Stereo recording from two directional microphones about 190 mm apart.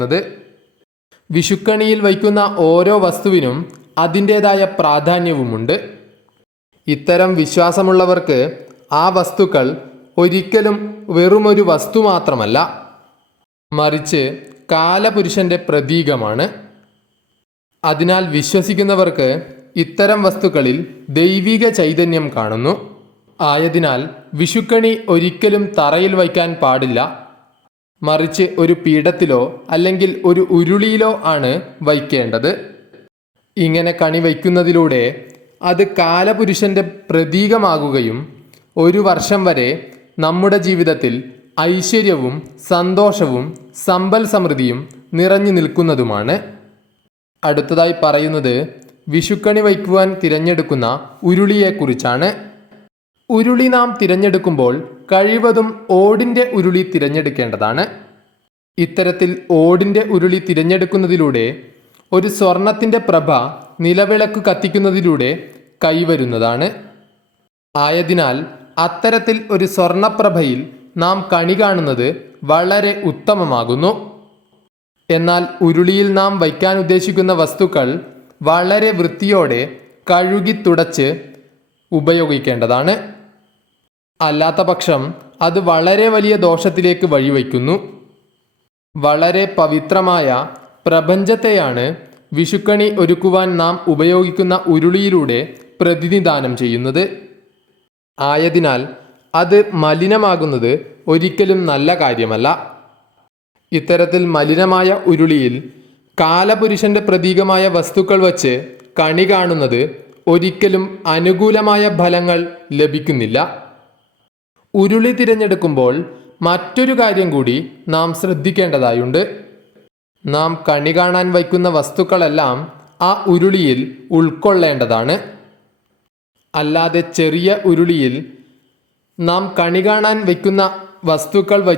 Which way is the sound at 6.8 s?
25° left (ahead or behind).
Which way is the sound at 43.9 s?
20° left (ahead or behind).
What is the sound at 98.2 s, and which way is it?
A man's voice, 25° left (ahead or behind).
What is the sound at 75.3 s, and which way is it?
A man's voice, 20° left (ahead or behind).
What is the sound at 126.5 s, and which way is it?
A man's voice, 30° left (ahead or behind).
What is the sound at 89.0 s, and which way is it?
A man's voice, 25° left (ahead or behind).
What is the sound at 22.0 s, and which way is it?
A man's voice, 20° left (ahead or behind).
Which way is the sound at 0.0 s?
15° left (ahead or behind).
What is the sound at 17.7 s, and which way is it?
Speech, 30° left (ahead or behind).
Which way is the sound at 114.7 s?
25° left (ahead or behind).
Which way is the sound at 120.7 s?
30° left (ahead or behind).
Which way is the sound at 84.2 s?
30° left (ahead or behind).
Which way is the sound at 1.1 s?
25° left (ahead or behind).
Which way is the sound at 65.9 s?
25° left (ahead or behind).